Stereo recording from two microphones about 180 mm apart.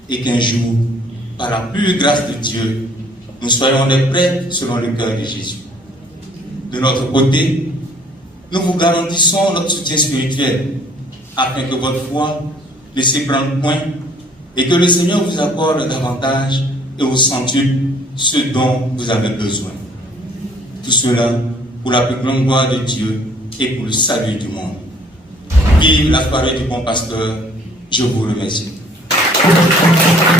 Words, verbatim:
et qu'un jour, par la pure grâce de Dieu, nous soyons des prêtres selon le cœur de Jésus. De notre côté, nous vous garantissons notre soutien spirituel afin que votre foi ne s'ébranle point et que le Seigneur vous accorde davantage et au centuple ce dont vous avez besoin. Tout cela pour la plus grande gloire de Dieu et pour le salut du monde. Vive la soirée du bon pasteur. Je vous remercie.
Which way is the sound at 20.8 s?
25° left (ahead or behind).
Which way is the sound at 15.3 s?
25° left (ahead or behind).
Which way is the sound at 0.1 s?
25° left (ahead or behind).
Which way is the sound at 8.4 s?
25° left (ahead or behind).